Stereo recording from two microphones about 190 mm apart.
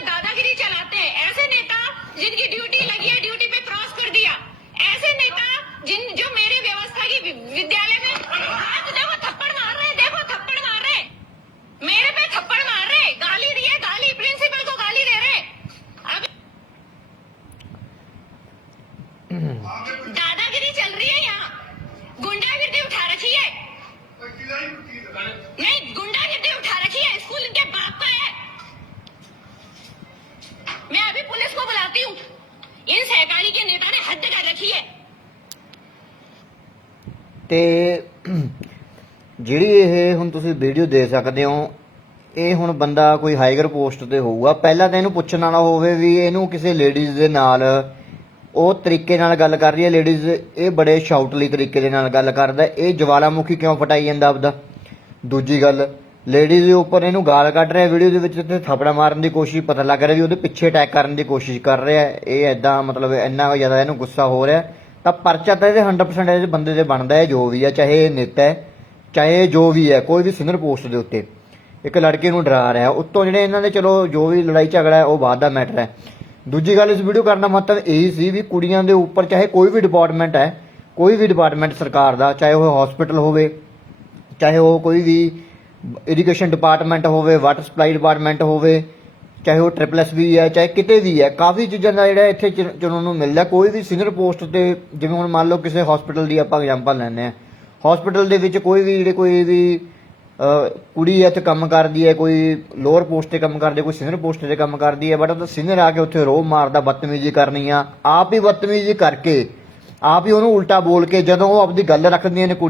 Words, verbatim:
दादागिरी चलाते हैं। ऐसे नेता जिनकी ड्यूटी लगी है ड्यूटी पे क्रॉस कर दिया, ऐसे नेता जिन जो मेरी व्यवस्था की विद्यालय में देखो थप्पड़ मार रहे, देखो थप्पड़ मार रहे, मेरे पे थप्पड़ मार रहे, गाली दिए, गाली प्रिंसिपल को गाली दे रहे। अब दादागिरी चल रही है यहाँ, गुंडागिर्दी उठा रखी है। नहीं, गुंडागिर्दी उठा रखी है, स्कूल इनके बाप का है। मैं अभी पुलिस को बुलाती हूँ। इन सहकारी के नेता ने हद कर रखी है। ਤੇ ਜਿਹੜੀ ਇਹ ਹੁਣ ਤੁਸੀਂ ਵੀਡੀਓ ਦੇਖ ਸਕਦੇ ਹੋ, ਇਹ ਹੁਣ ਬੰਦਾ ਕੋਈ ਹਾਈਗਰ ਪੋਸਟ ਤੇ ਹੋਊਗਾ। ਪਹਿਲਾਂ ਤਾਂ ਇਹਨੂੰ ਪੁੱਛਣ ਵਾਲਾ ਹੋਵੇ ਵੀ ਇਹਨੂੰ ਕਿਸੇ ਲੇਡੀਜ਼ ਦੇ ਨਾਲ ਉਹ ਤਰੀਕੇ ਨਾਲ ਗੱਲ ਕਰ ਰਹੀ ਹੈ। ਲੇਡੀਜ਼ ਇਹ ਬੜੇ ਸ਼ਾਊਟਲੀ ਤਰੀਕੇ ਦੇ ਨਾਲ ਗੱਲ ਕਰਦਾ, ਇਹ ਜਵਾਲਾਮੁਖੀ ਕਿਉਂ ਫਟਾਈ ਜਾਂਦਾ ਆਪਦਾ। ਦੂਜੀ ਗੱਲ, ਲੇਡੀਜ਼ ਦੇ ਉੱਪਰ ਇਹਨੂੰ ਗਾਲ ਕੱਢ ਰਿਹਾ ਵੀਡੀਓ ਦੇ ਵਿੱਚ ਤੇ ਥਾਪੜਾ ਮਾਰਨ ਦੀ ਕੋਸ਼ਿਸ਼, ਪਤਾ ਲੱਗ ਰਿਹਾ ਵੀ ਉਹਦੇ ਪਿੱਛੇ ਅਟੈਕ ਕਰਨ ਦੀ ਕੋਸ਼ਿਸ਼ ਕਰ ਰਿਹਾ। ਇਹ ਐਦਾਂ ਮਤਲਬ ਇੰਨਾ ਜ਼ਿਆਦਾ ਇਹਨੂੰ ਗੁੱਸਾ ਹੋ ਰਿਹਾ ਤਾਂ ਪਰਚਾ ਤਾਂ ਇਹਦੇ ਹੰਡਰਡ ਪਰਸੈਂਟ ਇਹਦੇ ਬੰਦੇ ਦੇ ਬਣਦਾ ਹੈ, ਜੋ ਵੀ ਹੈ, ਚਾਹੇ ਇਹ ਨੇਤਾ ਹੈ, ਚਾਹੇ ਜੋ ਵੀ ਹੈ, ਕੋਈ ਵੀ ਸੀਨੀਅਰ ਪੋਸਟ ਦੇ ਉੱਤੇ ਇੱਕ ਲੜਕੇ ਨੂੰ ਡਰਾ ਰਿਹਾ। ਉੱਤੋਂ ਜਿਹੜੇ ਇਹਨਾਂ ਦੇ ਚਲੋ ਜੋ ਵੀ ਲੜਾਈ ਝਗੜਾ ਹੈ ਉਹ ਬਾਅਦ ਦਾ ਮੈਟਰ ਹੈ। ਦੂਜੀ ਗੱਲ, ਇਸ ਵੀਡੀਓ ਕਰਨ ਦਾ ਮਤਲਬ ਇਹੀ ਸੀ ਵੀ ਕੁੜੀਆਂ ਦੇ ਉੱਪਰ ਚਾਹੇ ਕੋਈ ਵੀ ਡਿਪਾਰਟਮੈਂਟ ਹੈ, ਕੋਈ ਵੀ ਡਿਪਾਰਟਮੈਂਟ ਸਰਕਾਰ ਦਾ, ਚਾਹੇ ਉਹ ਹਸਪੀਟਲ ਹੋਵੇ, ਚਾਹੇ ਉਹ ਕੋਈ ਵੀ ਇਰੀਗੇਸ਼ਨ ਡਿਪਾਰਟਮੈਂਟ ਹੋਵੇ, ਵਾਟਰ ਸਪਲਾਈ ਡਿਪਾਰਟਮੈਂਟ ਹੋਵੇ, ਚਾਹੇ ਉਹ ਟ੍ਰਿਪਲ ਐਸ ਵੀ ਹੈ, ਚਾਹੇ ਕਿਤੇ ਵੀ ਹੈ, ਕਾਫੀ ਚੀਜ਼ਾਂ ਦਾ ਜਿਹੜਾ ਇੱਥੇ ਚੁਣਨ ਨੂੰ ਮਿਲਦਾ। ਕੋਈ ਵੀ ਸੀਨੀਅਰ ਪੋਸਟ ਤੇ, ਜਿਵੇਂ ਹੁਣ ਮੰਨ ਲਓ ਕਿਸੇ ਹਸਪੀਟਲ ਦੀ ਆਪਾਂ ਐਗਜ਼ਾਮਪਲ ਲੈਂਦੇ ਹਾਂ, ਹਸਪੀਟਲ ਦੇ ਵਿੱਚ ਕੋਈ ਵੀ ਜਿਹੜੇ ਕੋਈ ਵੀ ਕੁੜੀ ਇੱਥੇ ਕੰਮ ਕਰਦੀ ਹੈ, ਕੋਈ ਲੋਅਰ ਪੋਸਟ ਤੇ ਕੰਮ ਕਰਦੀ ਹੈ, ਕੋਈ ਸੀਨੀਅਰ ਪੋਸਟ ਤੇ ਕੰਮ ਕਰਦੀ ਹੈ, ਬਟ ਉਹ ਸੀਨੀਅਰ ਆ ਕੇ ਉੱਥੇ ਰੋਹ ਮਾਰਦਾ, ਬਦਤਮੀਜ਼ੀ ਕਰਨੀ ਆ, ਆਪ ਹੀ ਬਦਤਮੀਜ਼ੀ ਕਰਕੇ, ਆਪ ਹੀ ਉਹਨੂੰ ਉਲਟਾ ਬੋਲ ਕੇ ਜਦੋਂ ਉਹ ਆਪਦੀ ਗੱਲ ਰੱਖਦੀਆਂ ਨੇ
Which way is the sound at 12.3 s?
Centre (ahead or behind).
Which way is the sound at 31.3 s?
5° left (ahead or behind).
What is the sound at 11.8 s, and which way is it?
Cat, centre (ahead or behind).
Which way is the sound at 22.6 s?
Centre (ahead or behind).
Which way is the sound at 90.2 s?
10° left (ahead or behind).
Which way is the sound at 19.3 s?
Centre (ahead or behind).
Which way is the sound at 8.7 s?
50° right (ahead or behind).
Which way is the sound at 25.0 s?
Centre (ahead or behind).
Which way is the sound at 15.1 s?
50° right (ahead or behind).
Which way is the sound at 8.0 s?
50° right (ahead or behind).